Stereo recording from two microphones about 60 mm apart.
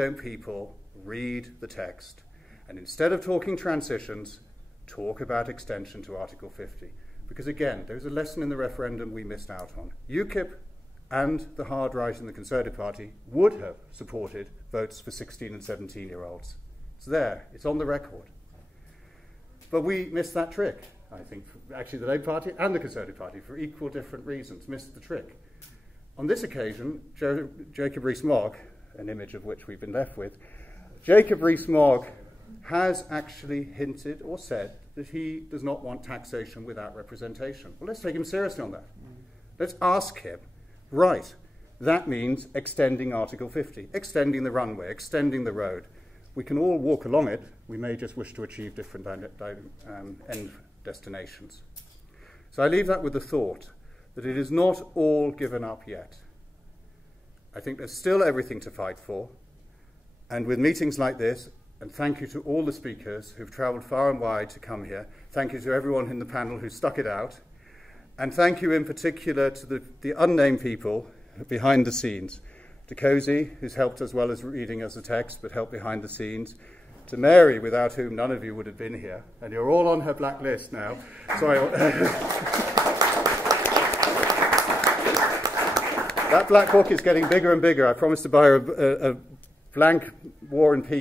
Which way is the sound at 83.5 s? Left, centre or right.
Right.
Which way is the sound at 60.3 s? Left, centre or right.
Centre.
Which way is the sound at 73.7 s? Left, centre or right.
Centre.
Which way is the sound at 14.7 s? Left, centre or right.
Centre.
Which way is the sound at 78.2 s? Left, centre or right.
Centre.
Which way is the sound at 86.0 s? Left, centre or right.
Centre.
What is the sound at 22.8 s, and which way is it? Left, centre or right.
A man's voice, centre.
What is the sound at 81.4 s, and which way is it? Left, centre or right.
A man's voice, centre.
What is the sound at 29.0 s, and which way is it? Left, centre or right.
Speech, left.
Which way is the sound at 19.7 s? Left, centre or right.
Centre.